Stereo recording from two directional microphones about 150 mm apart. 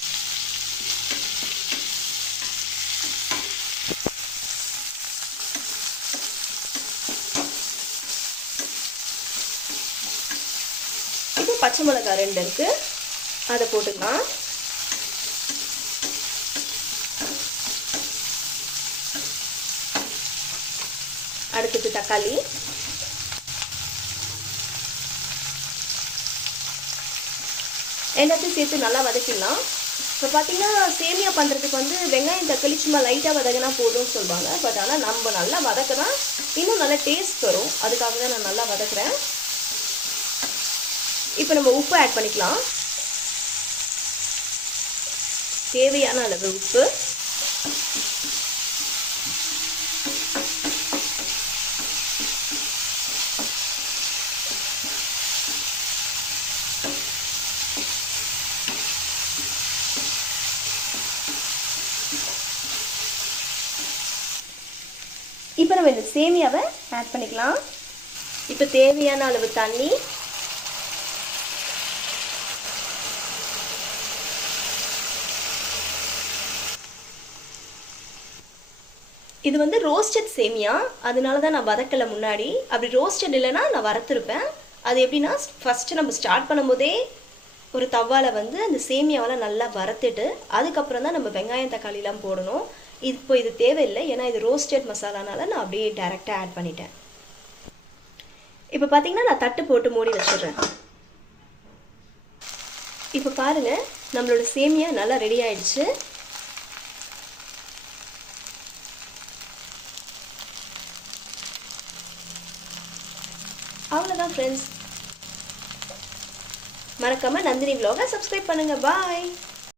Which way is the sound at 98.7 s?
10° right (ahead or behind).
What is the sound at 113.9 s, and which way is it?
Frying, 10° left (ahead or behind).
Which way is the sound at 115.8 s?
35° right (ahead or behind).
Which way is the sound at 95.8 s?
5° left (ahead or behind).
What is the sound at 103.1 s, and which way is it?
Frying, 5° right (ahead or behind).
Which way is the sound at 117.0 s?
Centre (ahead or behind).